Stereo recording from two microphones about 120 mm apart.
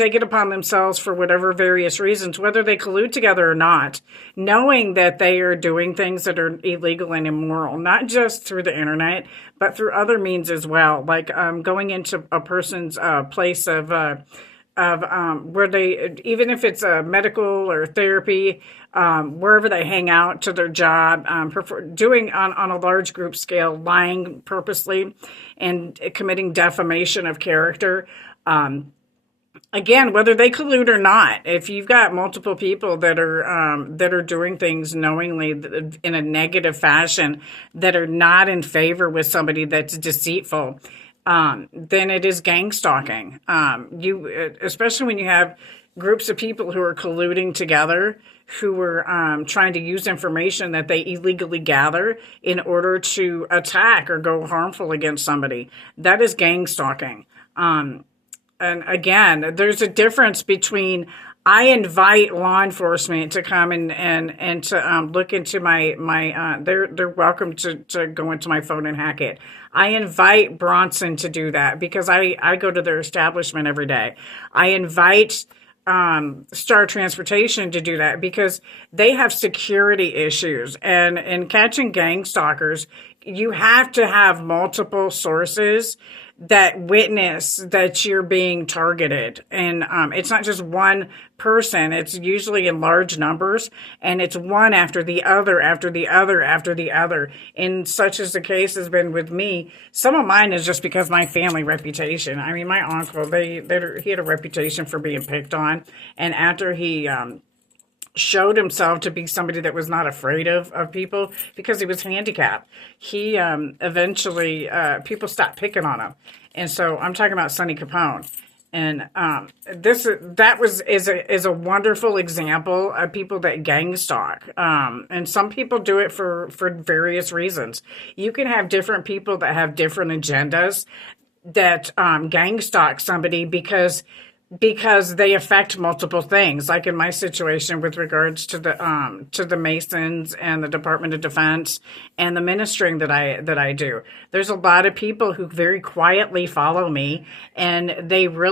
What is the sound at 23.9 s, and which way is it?
Speech, 45° right (ahead or behind).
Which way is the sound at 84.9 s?
40° right (ahead or behind).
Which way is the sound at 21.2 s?
35° right (ahead or behind).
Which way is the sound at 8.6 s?
40° right (ahead or behind).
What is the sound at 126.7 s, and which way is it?
Speech, 30° right (ahead or behind).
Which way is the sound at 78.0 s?
40° right (ahead or behind).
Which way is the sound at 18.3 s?
Centre (ahead or behind).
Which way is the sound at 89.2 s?
45° right (ahead or behind).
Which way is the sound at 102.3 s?
35° right (ahead or behind).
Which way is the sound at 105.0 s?
50° right (ahead or behind).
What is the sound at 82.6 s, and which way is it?
Speech, 25° right (ahead or behind).